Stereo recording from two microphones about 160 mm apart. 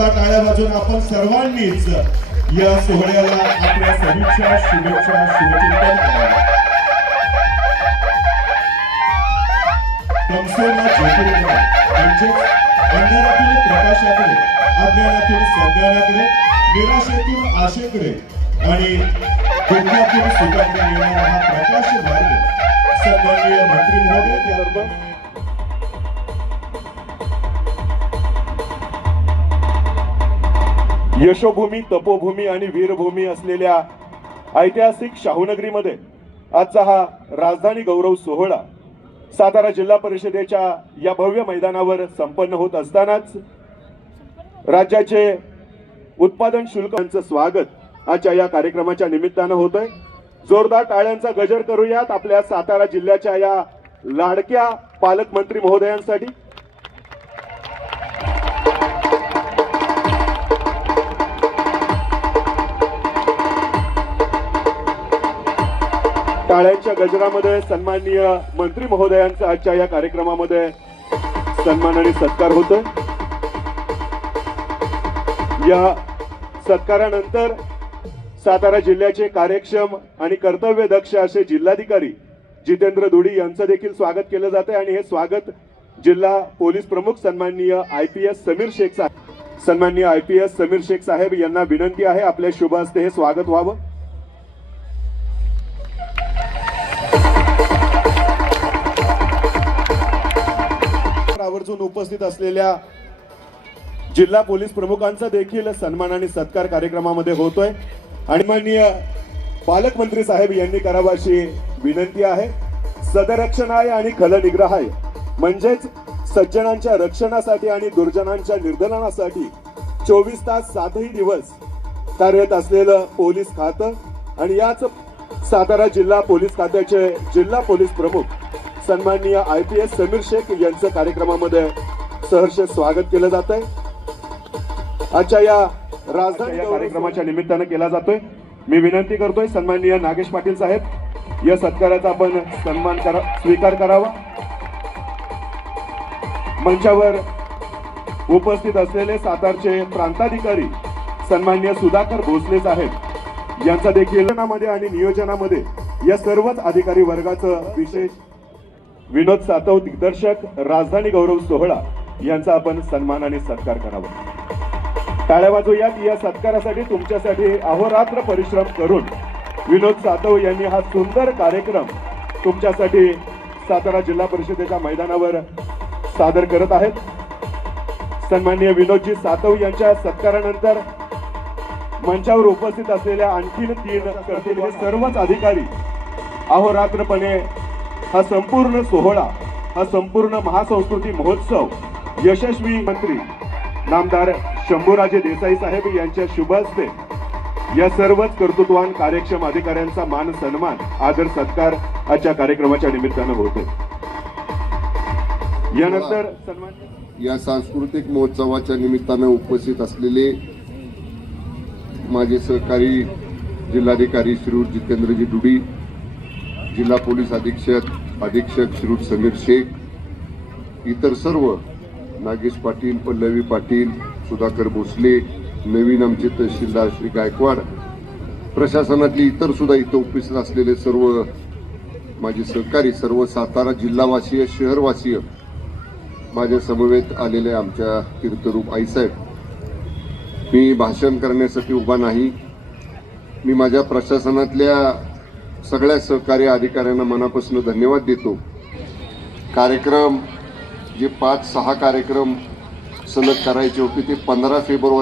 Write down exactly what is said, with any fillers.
टाळ्या वाजवून आपण सर्वांनीच या सोहळ्याला आपल्या सदिच्छा शुभेच्छा शुभचिंतन करावे. तमसोना ज्योतिर्मय म्हणजेच अंधारातून प्रकाशाकडे, अज्ञानातून सज्ञानाकडे, निराशेतून आशेकडे आणि दुःखातून सुखाकडे येणारा हा प्रकाश मार्ग सन्माननीय मंत्री महोदय त्याबरोबर यशोभूमी, तपोभूमी आणि वीरभूमी असलेल्या ऐतिहासिक शाहूनगरीमध्ये आजचा हा राजधानी गौरव सोहळा सातारा जिल्हा परिषदेच्या या भव्य मैदानावर संपन्न होत असतानाच राज्याचे उत्पादन शुल्कांचं स्वागत आजच्या या कार्यक्रमाच्या निमित्तानं होतंय. जोरदार टाळ्यांचा गजर करूयात आपल्या सातारा जिल्ह्याच्या या लाडक्या पालकमंत्री महोदयांसाठी. टाळ्यांच्या गजरामध्ये सन्माननीय मंत्री महोदयांचा आजच्या या कार्यक्रमामध्ये सन्मान आणि सत्कार होतोय. या सत्कारानंतर सातारा जिल्ह्याचे कार्यक्षम आणि कर्तव्यदक्ष असे जिल्हाधिकारी जितेंद्र दुडी यांचं देखील स्वागत केलं जाते आणि हे स्वागत जिल्हा पोलीस प्रमुख सन्माननीय I P S Sameer Shaikh साहेब सन्माननीय I P S Sameer Shaikh साहेब यांना विनंती आहे आपल्या शुभ हस्ते हे स्वागत व्हावं. आवर्जून उपस्थित असलेल्या जिल्हा पोलीस प्रमुखांचा देखील सन्मान आणि सत्कार कार्यक्रमामध्ये होतोय आणि माननीय पालकमंत्री साहेब यांनी करावा अशी विनंती आहे. सदरक्षणाय आणि खलनिग्रहाय म्हणजेच सज्जनांच्या रक्षणासाठी आणि दुर्जनांच्या निर्दारणासाठी चोवीस तास सातही दिवस कार्यरत असलेलं पोलीस खातं आणि याच सातारा जिल्हा पोलीस खात्याचे जिल्हा पोलीस प्रमुख सन्माननीय I P S Sameer Shaikh यांचं कार्यक्रमामध्ये सहर्ष स्वागत केलं जात आहे. आजच्या या राजधानी कार्यक्रमाच्या निमित्तानं केला जातोय. मी विनंती करतोय सन्माननीय नागेश पाटील साहेब या सत्काराचा आपण सन्मान करा स्वीकार करावा. मंचावर उपस्थित असलेले सातारचे प्रांताधिकारी सन्माननीय सुधाकर भोसले साहेब यांचा देखील आणि नियोजनामध्ये या सर्वच अधिकारी वर्गाचं विशेष विनोद सातव दिग्दर्शक राजधानी गौरव सोहळा यांचा आपण सन्मान आणि सत्कार करावा. टाळ्या वाजवूयात. या सत्कारासाठी तुमच्यासाठी अहोरात्र परिश्रम करून विनोद सातव यांनी हा सुंदर कार्यक्रम तुमच्यासाठी सातारा जिल्हा परिषदेच्या मैदानावर सादर करत आहेत. सन्माननीय विनोदजी सातव यांच्या सत्कारानंतर मंचावर उपस्थित असलेल्या आणखीन तीन करतील हे सर्वच अधिकारी अहोरात्रपणे हा संपूर्ण सोहळा हा संपूर्ण महासंस्कृती महोत्सव यशस्वी मंत्री नामदार शंभूराजे देसाई साहेब यांच्या शुभ हस्ते या सर्वच कर्तृत्वान कार्यक्षम अधिकाऱ्यांचा मान सन्मान आदर सत्कार आजच्या कार्यक्रमाच्या निमित्तानं होतोय. यानंतर सन्मान या सांस्कृतिक महोत्सवाच्या निमित्तानं उपस्थित असलेले माझे सहकारी जिल्हाधिकारी श्री जितेंद्रजी दुडी, जिल्हा पोलीस अधीक्षक अधीक्षक श्री समीर शेख, इतर सर्व नागेश पाटील, पल्लवी पाटील, सुधाकर भोसले, नवीन आमचे तहसीलदार श्री गायकवाड, प्रशासनातली इतर सुद्धा इथं उपस्थित असलेले सर्व माझे सहकारी, सर्व सातारा जिल्हावासीय शहरवासीय, माझ्या समवेत आलेले आमच्या तीर्थरूप आईसाहेब, मी भाषण करण्यासाठी उभा नाही. मी माझ्या प्रशासनातल्या सगळ्या सहकारी अधिकाऱ्यांना मनापासून धन्यवाद देतो. कार्यक्रम जे पाच सहा कार्यक्रम सलग करायचे होते ते पंधरा फेब्रुवारी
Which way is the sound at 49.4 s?
5° left (ahead or behind).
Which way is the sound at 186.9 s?
10° right (ahead or behind).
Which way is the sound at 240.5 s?
10° right (ahead or behind).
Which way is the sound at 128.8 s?
10° right (ahead or behind).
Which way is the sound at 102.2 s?
55° left (ahead or behind).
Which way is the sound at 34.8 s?
10° left (ahead or behind).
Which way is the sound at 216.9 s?
10° right (ahead or behind).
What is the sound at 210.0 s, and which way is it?
Speech, 35° right (ahead or behind).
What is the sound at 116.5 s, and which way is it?
Music, 30° right (ahead or behind).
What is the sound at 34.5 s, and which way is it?
Speech, 10° right (ahead or behind).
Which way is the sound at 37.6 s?
10° right (ahead or behind).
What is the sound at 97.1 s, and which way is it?
Music, centre (ahead or behind).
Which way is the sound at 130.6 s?
10° right (ahead or behind).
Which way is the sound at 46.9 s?
Centre (ahead or behind).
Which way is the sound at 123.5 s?
35° right (ahead or behind).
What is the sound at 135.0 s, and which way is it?
A man's voice, 5° right (ahead or behind).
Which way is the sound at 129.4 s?
30° right (ahead or behind).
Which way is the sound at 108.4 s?
70° left (ahead or behind).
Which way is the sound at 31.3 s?
10° left (ahead or behind).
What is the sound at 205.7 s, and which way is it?
Speech, 5° right (ahead or behind).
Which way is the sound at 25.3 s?
5° left (ahead or behind).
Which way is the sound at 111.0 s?
40° left (ahead or behind).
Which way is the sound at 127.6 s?
30° right (ahead or behind).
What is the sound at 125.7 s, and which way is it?
A man's voice, 10° right (ahead or behind).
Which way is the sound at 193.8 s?
5° right (ahead or behind).